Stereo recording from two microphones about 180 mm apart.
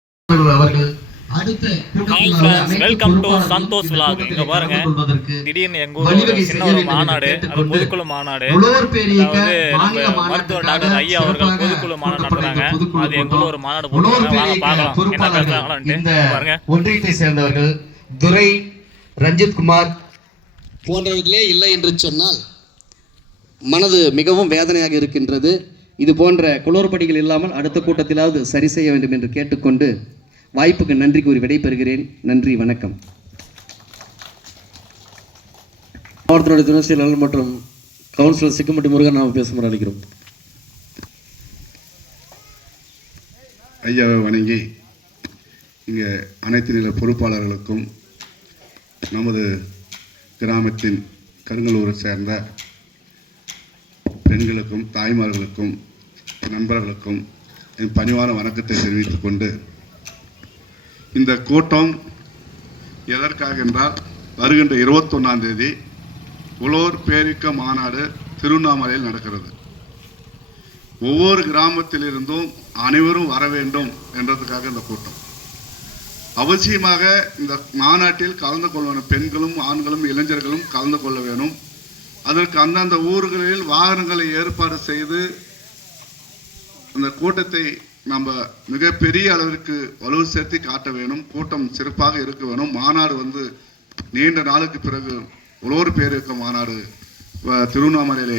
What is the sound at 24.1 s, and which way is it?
A man's voice, 45° right (ahead or behind).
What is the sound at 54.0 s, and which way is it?
A man's voice, 55° right (ahead or behind).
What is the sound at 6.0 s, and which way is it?
A man's voice, 60° right (ahead or behind).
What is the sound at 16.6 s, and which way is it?
Speech, 35° right (ahead or behind).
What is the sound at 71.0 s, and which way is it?
A man's voice, 45° right (ahead or behind).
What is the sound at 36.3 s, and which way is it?
A man's voice, 60° right (ahead or behind).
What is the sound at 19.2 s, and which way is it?
A man's voice, 70° right (ahead or behind).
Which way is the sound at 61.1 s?
50° right (ahead or behind).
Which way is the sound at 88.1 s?
45° right (ahead or behind).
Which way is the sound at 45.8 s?
60° right (ahead or behind).